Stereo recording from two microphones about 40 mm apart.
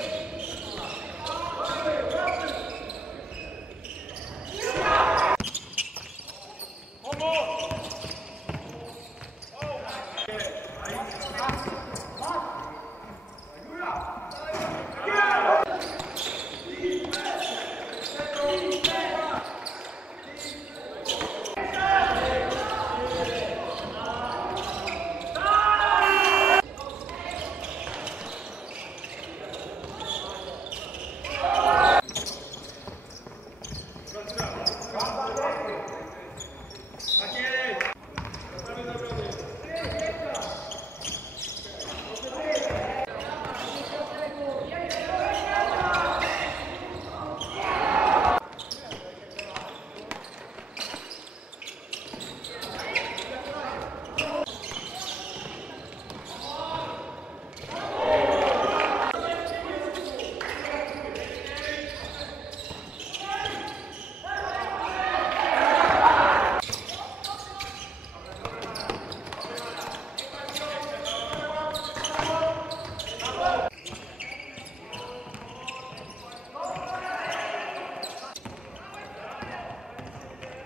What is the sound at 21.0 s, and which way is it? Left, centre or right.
Basketball bounce, right.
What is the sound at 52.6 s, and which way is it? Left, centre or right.
Basketball bounce, right.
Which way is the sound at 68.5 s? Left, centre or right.
Right.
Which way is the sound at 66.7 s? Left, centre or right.
Right.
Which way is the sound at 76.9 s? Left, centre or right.
Centre.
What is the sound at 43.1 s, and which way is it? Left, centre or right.
Basketball bounce, right.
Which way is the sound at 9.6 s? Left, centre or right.
Centre.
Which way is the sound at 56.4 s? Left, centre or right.
Right.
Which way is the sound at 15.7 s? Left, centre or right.
Right.